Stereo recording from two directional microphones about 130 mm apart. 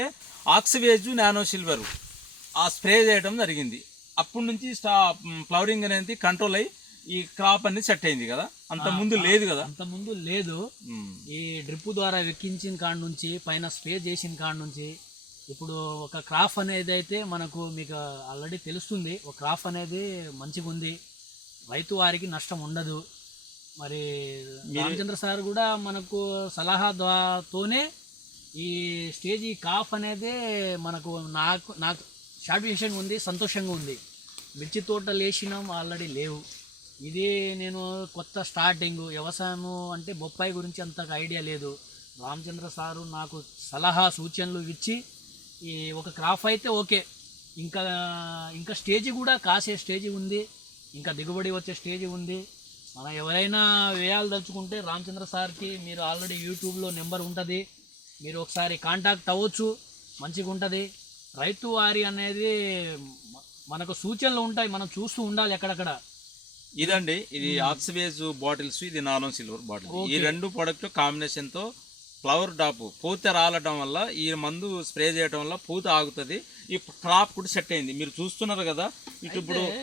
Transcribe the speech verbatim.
ఆక్సివేజ్ nano silver ఆ spray చేయడం జరిగింది. అప్పటి నుంచి స్టా ఫ్లవరింగ్ అనేది కంట్రోల్ అయ్యి ఈ క్రాప్ అనేది సెట్ అయింది కదా. అంత ముందు లేదు కదా, అంత ముందు లేదు. ఈ డ్రిప్ ద్వారా వెక్కించిన కాడ నుంచి పైన స్ప్రే చేసిన కాడ నుంచి ఇప్పుడు ఒక క్రాప్ అనేది అయితే మనకు మీకు ఆల్రెడీ తెలుస్తుంది. ఒక క్రాప్ అనేది మంచిగా ఉంది, రైతు వారికి నష్టం ఉండదు. మరి రామచంద్ర సార్ కూడా మనకు సలహాతోనే ఈ స్టేజ్ ఈ కాఫ్ అనేది మనకు నాకు నాకు సాటిస్ఫాక్షన్ ఉంది, సంతోషంగా ఉంది. మిర్చి తోటలు వేసినాం ఆల్రెడీ లేవు. ఇది నేను కొత్త స్టార్టింగ్ వ్యవసాయం అంటే బొప్పాయి గురించి అంతగా ఐడియా లేదు. రామచంద్ర సారు నాకు సలహా సూచనలు ఇచ్చి ఈ ఒక క్రాప్ అయితే ఓకే, ఇంకా ఇంకా స్టేజ్ కూడా కాసే స్టేజ్ ఉంది, ఇంకా దిగుబడి వచ్చే స్టేజ్ ఉంది. మనం ఎవరైనా వేయాలదలుచుకుంటే రామచంద్ర సార్కి మీరు ఆల్రెడీ యూట్యూబ్లో నెంబర్ ఉంటుంది, మీరు ఒకసారి కాంటాక్ట్ అవ్వచ్చు, మంచిగా ఉంటుంది. రైతు వారి అనేది మనకు సూచనలు ఉంటాయి, మనం చూస్తూ ఉండాలి ఎక్కడక్కడ. ఇదండి ఇది ఆక్సివేజ్ బాటిల్స్, ఇది నానో సిల్వర్ బాటిల్. ఈ రెండు ప్రొడక్ట్ కాంబినేషన్తో ఫ్లవర్ టాప్ పూత రాలడం వల్ల ఈ మందు స్ప్రే చేయడం వల్ల పూత ఆగుతుంది, ఈ క్రాప్ కూడా సెట్ అయింది. మీరు చూస్తున్నారు కదా ఇటు ఇప్పుడు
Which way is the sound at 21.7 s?
25° left (ahead or behind).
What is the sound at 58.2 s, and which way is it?
Speech, 20° left (ahead or behind).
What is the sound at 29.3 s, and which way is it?
Speech, 10° left (ahead or behind).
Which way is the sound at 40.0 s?
25° left (ahead or behind).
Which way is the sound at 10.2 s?
25° left (ahead or behind).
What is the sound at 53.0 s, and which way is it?
Speech, 25° left (ahead or behind).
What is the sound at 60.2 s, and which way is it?
Speech, 25° left (ahead or behind).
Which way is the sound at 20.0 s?
25° left (ahead or behind).